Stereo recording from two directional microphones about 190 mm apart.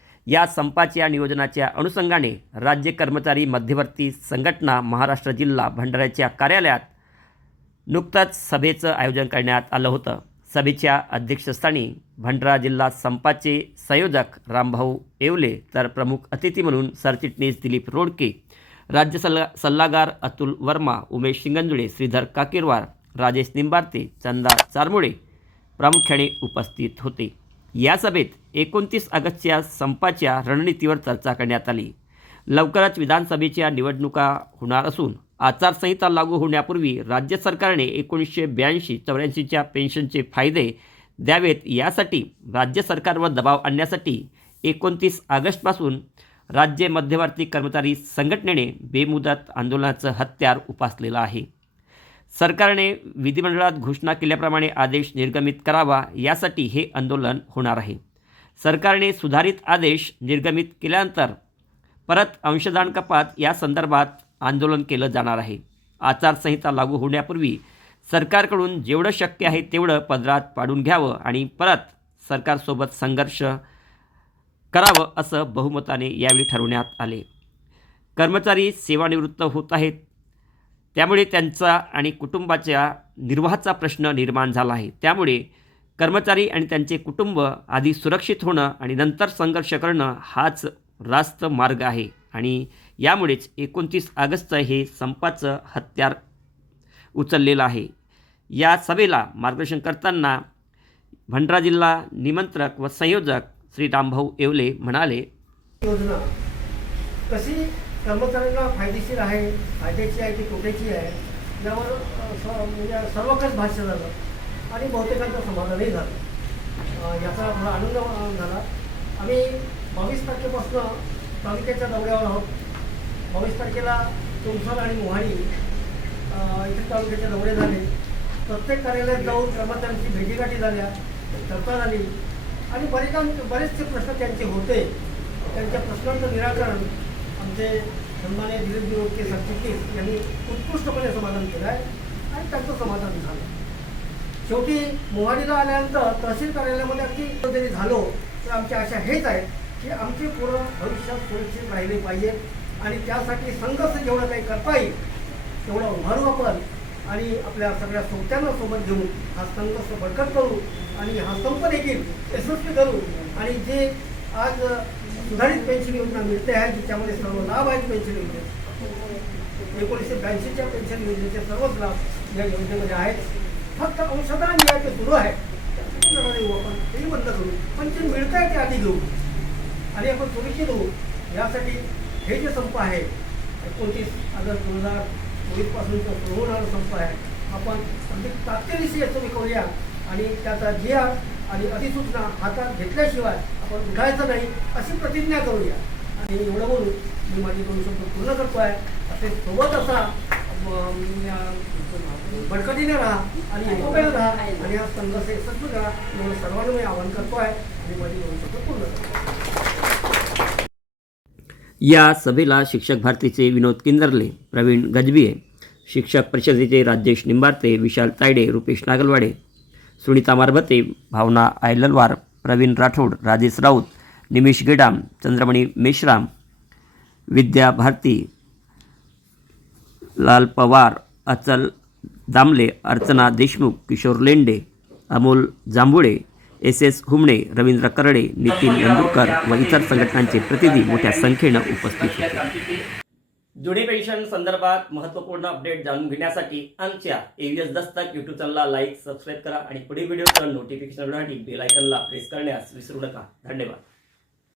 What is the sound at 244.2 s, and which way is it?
Speech, 10° right (ahead or behind).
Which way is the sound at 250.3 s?
Centre (ahead or behind).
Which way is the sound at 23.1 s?
10° right (ahead or behind).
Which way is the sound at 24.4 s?
Centre (ahead or behind).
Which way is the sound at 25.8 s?
Centre (ahead or behind).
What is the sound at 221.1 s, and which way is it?
Speech, 10° left (ahead or behind).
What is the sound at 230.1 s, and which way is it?
Speech, 15° left (ahead or behind).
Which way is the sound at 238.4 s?
Centre (ahead or behind).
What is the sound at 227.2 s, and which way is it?
Speech, 15° left (ahead or behind).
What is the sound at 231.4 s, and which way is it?
Speech, 10° left (ahead or behind).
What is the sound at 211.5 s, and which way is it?
Speech, 10° left (ahead or behind).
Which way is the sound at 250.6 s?
15° right (ahead or behind).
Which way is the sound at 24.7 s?
10° right (ahead or behind).